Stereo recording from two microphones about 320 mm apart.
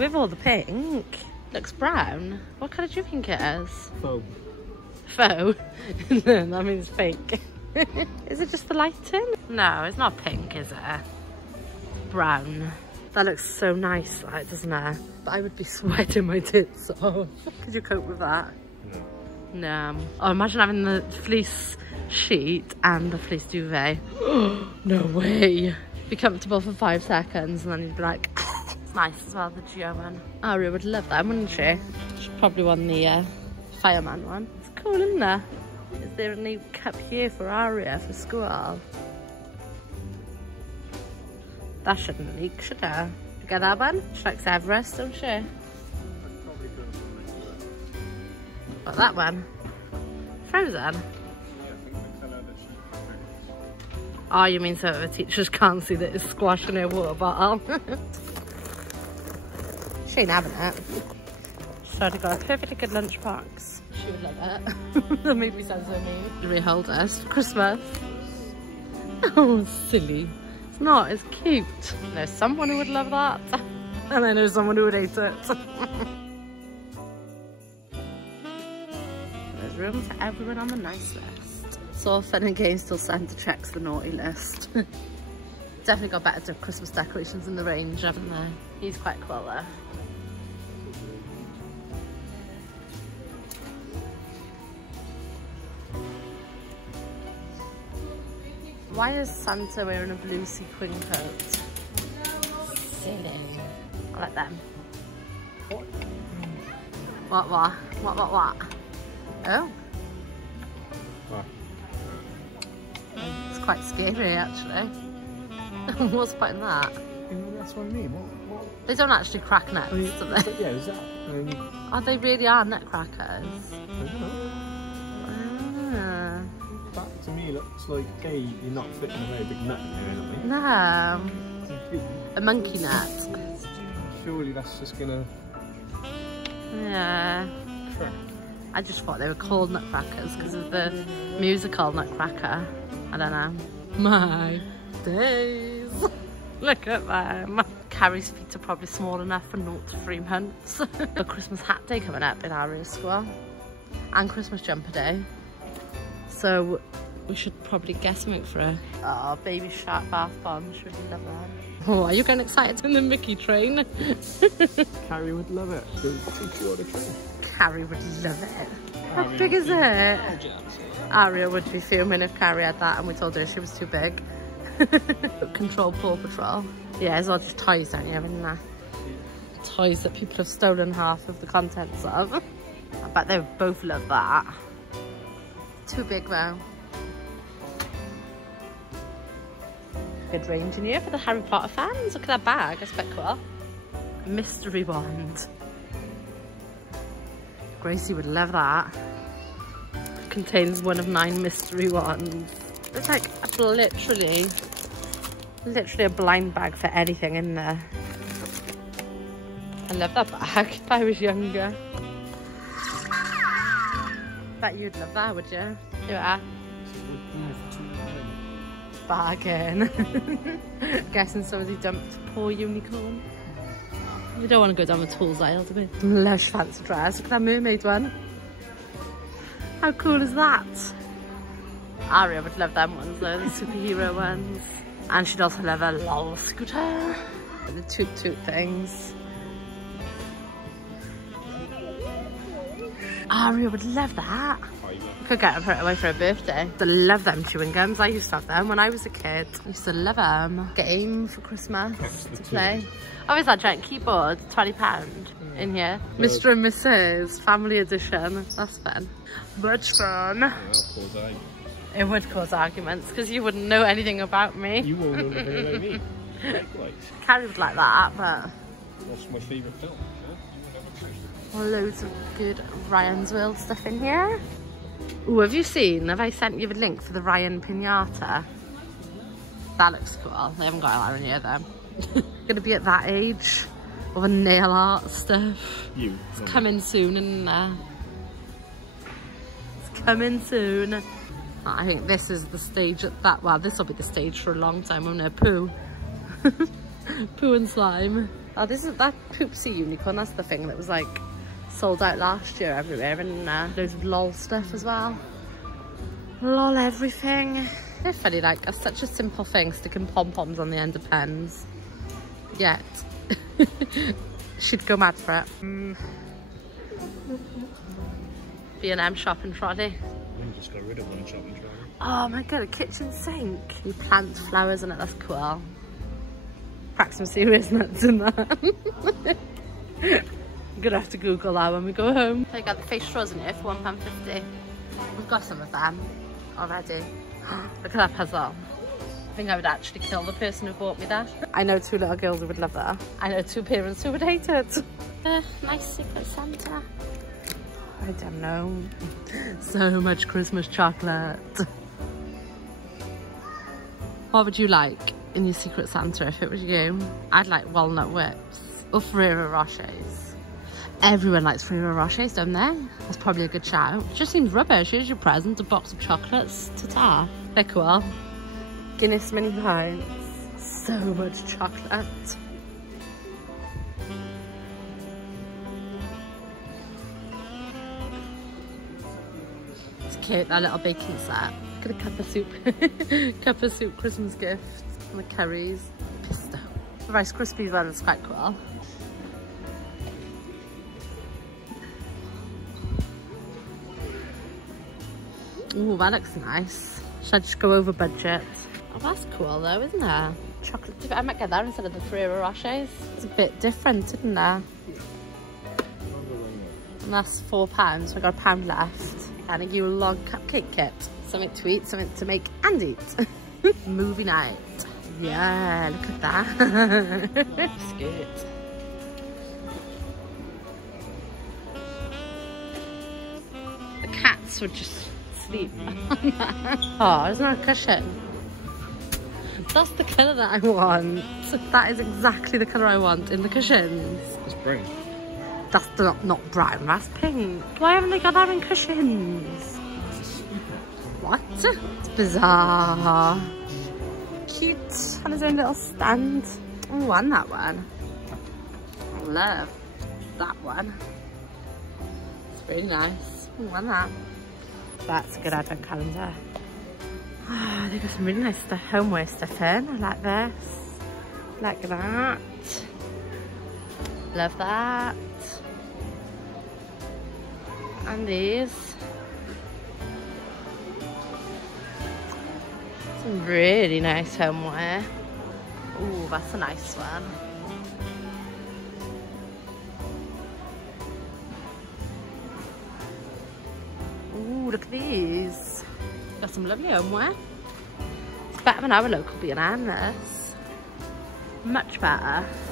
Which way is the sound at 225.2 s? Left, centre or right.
Right.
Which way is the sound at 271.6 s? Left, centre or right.
Centre.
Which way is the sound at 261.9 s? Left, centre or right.
Centre.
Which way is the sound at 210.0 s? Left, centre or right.
Centre.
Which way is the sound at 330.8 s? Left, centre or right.
Centre.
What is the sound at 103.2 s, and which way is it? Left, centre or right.
A woman's voice, centre.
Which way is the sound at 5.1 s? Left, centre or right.
Centre.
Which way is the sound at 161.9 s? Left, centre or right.
Centre.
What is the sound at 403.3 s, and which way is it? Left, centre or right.
A woman's voice, centre.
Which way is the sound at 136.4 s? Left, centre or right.
Centre.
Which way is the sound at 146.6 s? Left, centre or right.
Centre.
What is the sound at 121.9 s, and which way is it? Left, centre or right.
Speech, centre.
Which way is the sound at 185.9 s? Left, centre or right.
Centre.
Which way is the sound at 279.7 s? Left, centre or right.
Centre.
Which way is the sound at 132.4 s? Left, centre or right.
Centre.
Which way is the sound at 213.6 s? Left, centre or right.
Centre.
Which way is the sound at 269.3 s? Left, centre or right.
Left.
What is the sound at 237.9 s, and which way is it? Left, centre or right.
Speech, centre.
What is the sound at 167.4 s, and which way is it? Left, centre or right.
Speech, centre.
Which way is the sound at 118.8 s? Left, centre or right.
Centre.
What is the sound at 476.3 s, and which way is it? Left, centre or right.
Speech, centre.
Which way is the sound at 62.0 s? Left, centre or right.
Centre.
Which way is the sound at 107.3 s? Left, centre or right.
Centre.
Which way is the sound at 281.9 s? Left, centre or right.
Centre.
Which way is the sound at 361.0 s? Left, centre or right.
Centre.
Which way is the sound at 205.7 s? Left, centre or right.
Centre.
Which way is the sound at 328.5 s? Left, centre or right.
Centre.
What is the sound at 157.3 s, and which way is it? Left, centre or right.
Speech, right.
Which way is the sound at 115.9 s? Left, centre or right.
Centre.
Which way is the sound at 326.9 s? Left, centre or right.
Centre.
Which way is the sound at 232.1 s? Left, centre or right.
Centre.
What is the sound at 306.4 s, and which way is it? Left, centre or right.
Speech, centre.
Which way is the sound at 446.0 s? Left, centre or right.
Centre.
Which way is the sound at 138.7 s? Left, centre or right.
Centre.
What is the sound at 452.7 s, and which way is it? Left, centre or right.
A woman's voice, centre.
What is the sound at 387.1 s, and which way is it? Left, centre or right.
Speech, centre.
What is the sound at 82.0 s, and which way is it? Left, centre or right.
A woman's voice, centre.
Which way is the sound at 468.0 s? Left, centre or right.
Centre.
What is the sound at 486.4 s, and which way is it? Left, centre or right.
A woman's voice, centre.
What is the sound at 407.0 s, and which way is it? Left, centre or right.
A woman's voice, centre.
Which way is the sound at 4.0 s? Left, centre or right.
Centre.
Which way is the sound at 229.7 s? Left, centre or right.
Centre.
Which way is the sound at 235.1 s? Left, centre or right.
Centre.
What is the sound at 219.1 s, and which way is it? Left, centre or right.
Speech, centre.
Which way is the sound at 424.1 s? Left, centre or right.
Centre.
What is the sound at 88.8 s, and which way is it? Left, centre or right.
Speech, centre.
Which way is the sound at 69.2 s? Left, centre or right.
Centre.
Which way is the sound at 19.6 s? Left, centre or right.
Centre.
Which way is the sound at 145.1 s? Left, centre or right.
Centre.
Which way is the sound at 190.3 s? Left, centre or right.
Centre.